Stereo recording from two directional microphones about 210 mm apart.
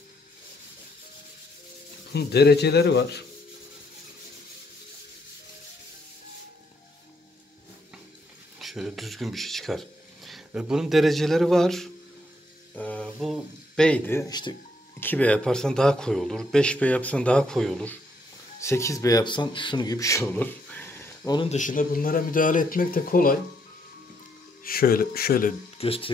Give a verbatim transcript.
dereceleri var. Şöyle düzgün bir şey çıkar. Ve bunun dereceleri var. Ee, bu B'ydi. İşte iki B yaparsan daha koyu olur. beş B yapsan daha koyu olur. sekiz B yapsan şunu gibi bir şey olur. Onun dışında bunlara müdahale etmek de kolay. Şöyle şöyle göstereyim.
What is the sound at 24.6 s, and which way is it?
Speech, 45° left (ahead or behind).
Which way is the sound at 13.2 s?
Centre (ahead or behind).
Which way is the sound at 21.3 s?
35° left (ahead or behind).